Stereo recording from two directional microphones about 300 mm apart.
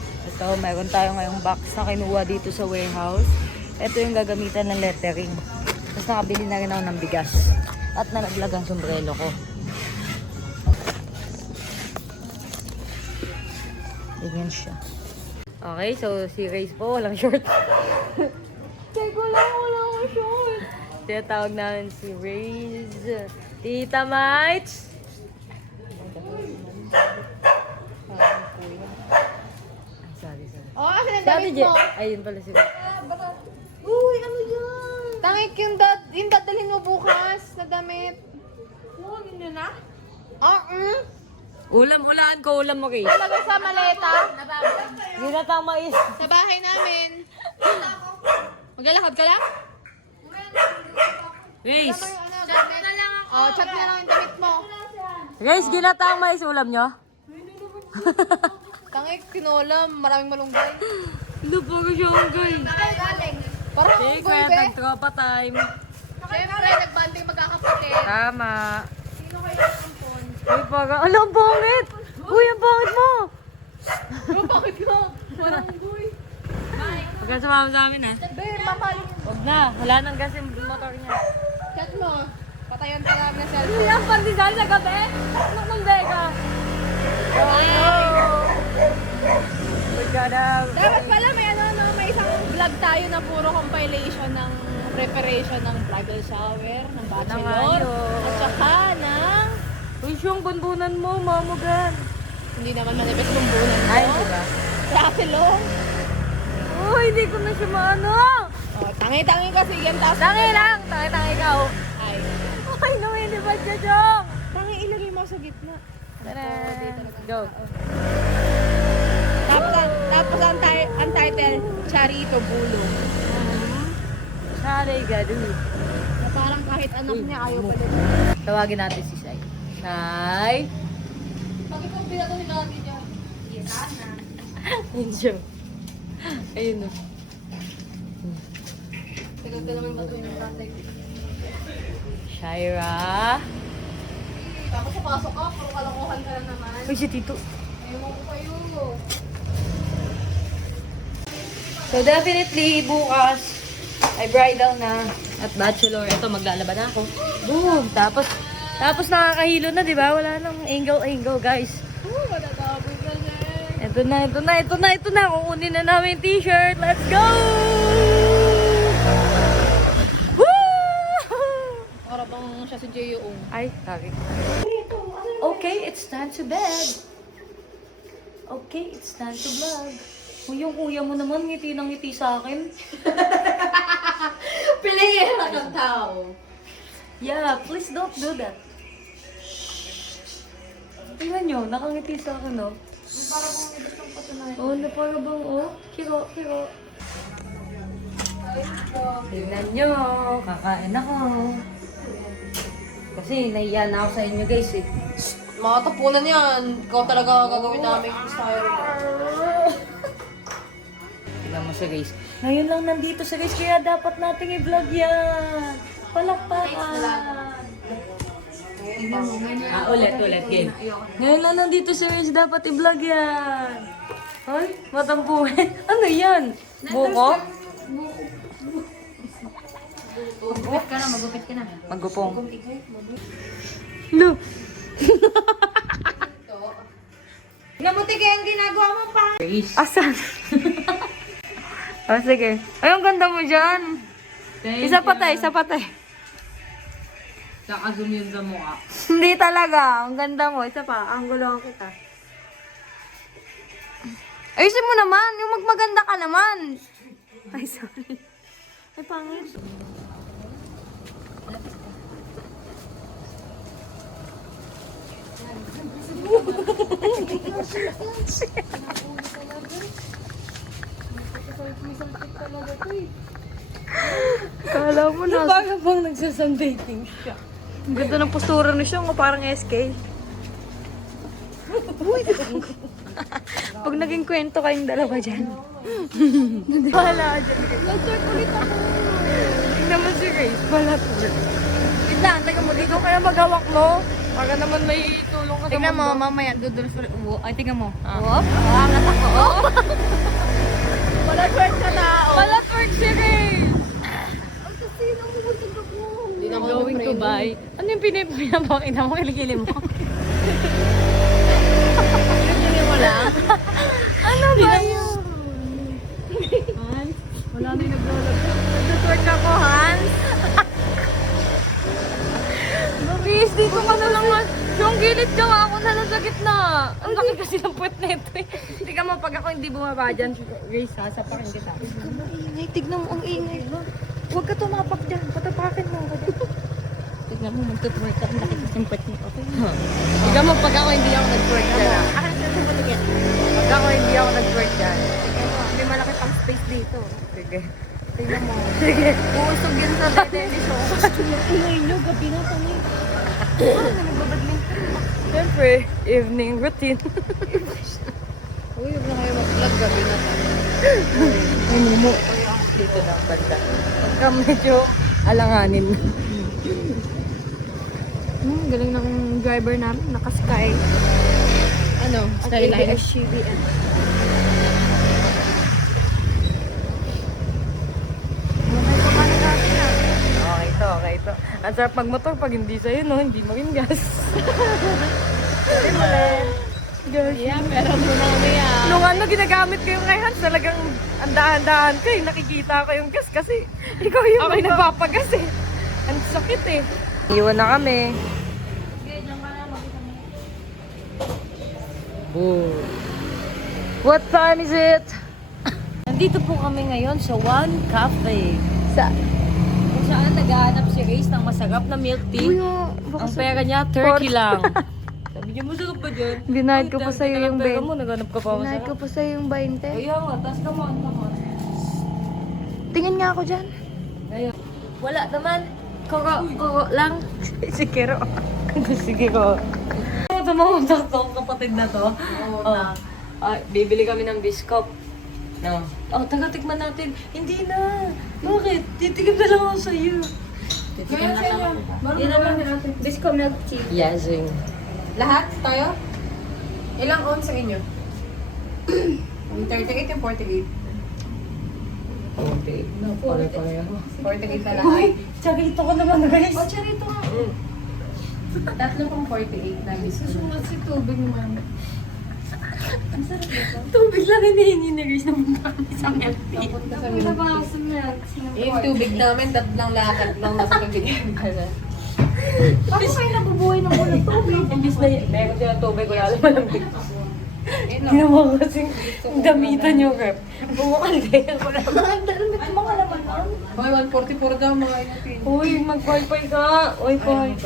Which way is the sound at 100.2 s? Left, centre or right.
Centre.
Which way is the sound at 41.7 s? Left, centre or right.
Left.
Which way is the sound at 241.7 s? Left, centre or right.
Centre.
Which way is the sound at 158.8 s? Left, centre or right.
Centre.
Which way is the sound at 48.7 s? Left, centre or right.
Centre.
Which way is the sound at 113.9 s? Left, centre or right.
Centre.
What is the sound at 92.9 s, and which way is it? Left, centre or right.
Speech, centre.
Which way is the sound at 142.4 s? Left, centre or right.
Centre.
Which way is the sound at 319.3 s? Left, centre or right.
Centre.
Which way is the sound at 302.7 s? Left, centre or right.
Right.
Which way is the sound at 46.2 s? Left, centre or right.
Left.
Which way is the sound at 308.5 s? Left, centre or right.
Centre.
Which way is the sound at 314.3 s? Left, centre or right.
Centre.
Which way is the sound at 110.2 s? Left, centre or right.
Centre.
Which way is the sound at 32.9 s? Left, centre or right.
Centre.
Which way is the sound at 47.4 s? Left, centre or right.
Right.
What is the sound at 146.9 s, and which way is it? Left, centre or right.
Speech, centre.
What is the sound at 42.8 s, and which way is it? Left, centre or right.
Speech, centre.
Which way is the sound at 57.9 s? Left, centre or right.
Centre.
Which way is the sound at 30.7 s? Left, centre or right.
Right.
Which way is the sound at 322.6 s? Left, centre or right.
Centre.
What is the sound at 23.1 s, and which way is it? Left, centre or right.
Speech, centre.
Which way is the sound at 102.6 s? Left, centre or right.
Right.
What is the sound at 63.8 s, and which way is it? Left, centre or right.
Speech, right.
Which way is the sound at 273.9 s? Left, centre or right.
Centre.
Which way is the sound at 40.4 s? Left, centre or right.
Right.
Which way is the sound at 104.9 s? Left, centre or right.
Right.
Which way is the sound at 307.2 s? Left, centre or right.
Centre.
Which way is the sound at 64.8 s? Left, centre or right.
Centre.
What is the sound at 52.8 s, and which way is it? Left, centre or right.
Child singing, left.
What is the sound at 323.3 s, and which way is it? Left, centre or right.
Vehicle, centre.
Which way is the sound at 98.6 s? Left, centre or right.
Right.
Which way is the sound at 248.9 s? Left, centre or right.
Centre.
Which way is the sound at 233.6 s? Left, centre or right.
Right.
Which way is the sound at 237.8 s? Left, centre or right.
Right.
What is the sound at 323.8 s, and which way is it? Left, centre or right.
Speech, centre.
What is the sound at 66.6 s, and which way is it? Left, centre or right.
Speech, right.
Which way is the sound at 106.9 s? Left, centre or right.
Centre.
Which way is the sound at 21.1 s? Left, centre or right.
Centre.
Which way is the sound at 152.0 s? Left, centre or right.
Centre.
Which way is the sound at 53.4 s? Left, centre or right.
Right.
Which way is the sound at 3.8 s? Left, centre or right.
Centre.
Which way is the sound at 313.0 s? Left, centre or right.
Centre.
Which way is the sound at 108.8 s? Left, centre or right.
Right.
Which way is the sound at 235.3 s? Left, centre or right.
Right.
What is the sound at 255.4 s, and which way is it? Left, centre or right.
Speech, centre.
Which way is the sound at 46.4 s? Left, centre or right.
Left.